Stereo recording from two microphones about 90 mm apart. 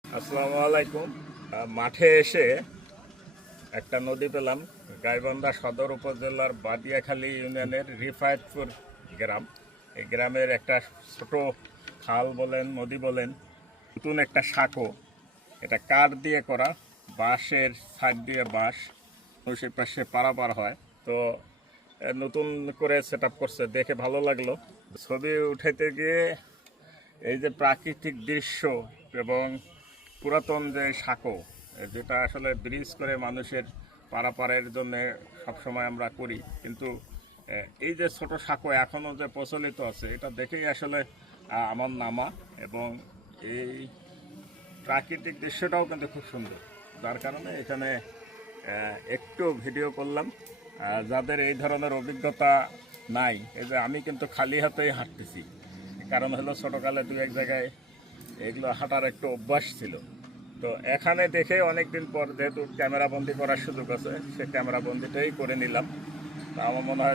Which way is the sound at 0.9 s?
10° left (ahead or behind).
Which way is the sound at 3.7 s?
35° right (ahead or behind).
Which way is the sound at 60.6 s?
45° right (ahead or behind).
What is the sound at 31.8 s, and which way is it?
Speech, 55° right (ahead or behind).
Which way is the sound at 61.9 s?
25° right (ahead or behind).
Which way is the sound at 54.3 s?
60° right (ahead or behind).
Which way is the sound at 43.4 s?
55° right (ahead or behind).